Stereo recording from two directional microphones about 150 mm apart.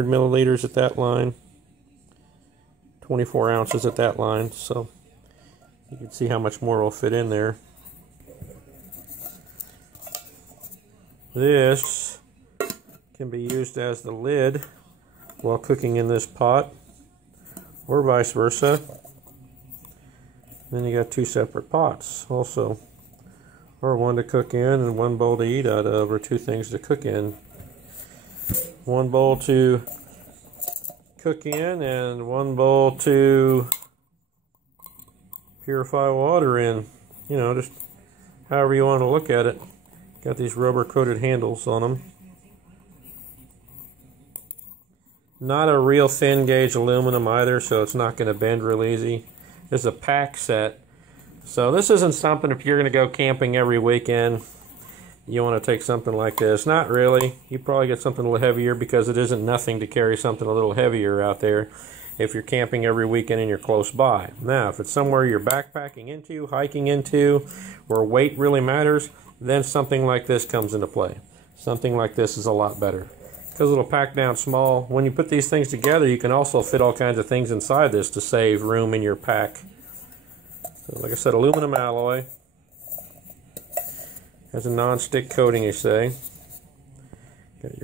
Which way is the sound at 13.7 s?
40° right (ahead or behind).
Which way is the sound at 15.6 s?
35° right (ahead or behind).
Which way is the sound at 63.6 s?
40° right (ahead or behind).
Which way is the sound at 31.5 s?
45° right (ahead or behind).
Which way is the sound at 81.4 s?
30° right (ahead or behind).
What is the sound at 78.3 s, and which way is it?
Speech, 25° right (ahead or behind).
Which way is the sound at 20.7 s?
40° right (ahead or behind).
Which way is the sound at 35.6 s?
40° right (ahead or behind).